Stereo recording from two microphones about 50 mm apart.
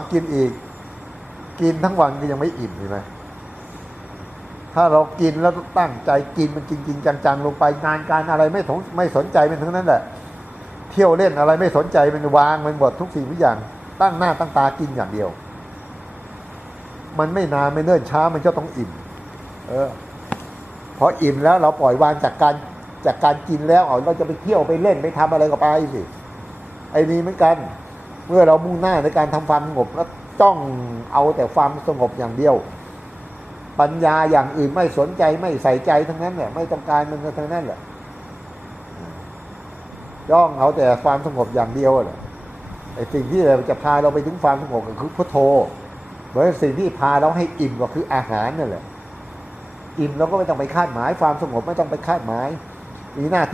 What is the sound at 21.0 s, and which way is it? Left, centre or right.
Speech, right.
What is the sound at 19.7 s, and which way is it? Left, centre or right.
Speech, right.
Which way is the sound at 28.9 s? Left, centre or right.
Right.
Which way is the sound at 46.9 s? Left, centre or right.
Centre.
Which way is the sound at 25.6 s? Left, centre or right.
Right.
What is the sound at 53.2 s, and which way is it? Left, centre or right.
A man's voice, right.